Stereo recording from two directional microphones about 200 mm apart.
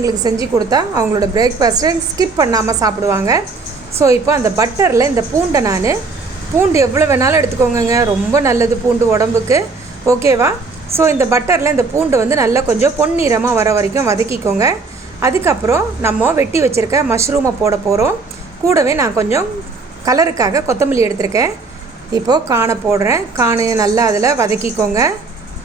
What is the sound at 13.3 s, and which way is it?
A woman's voice, 10° right (ahead or behind).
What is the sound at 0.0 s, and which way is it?
A woman's voice, 15° right (ahead or behind).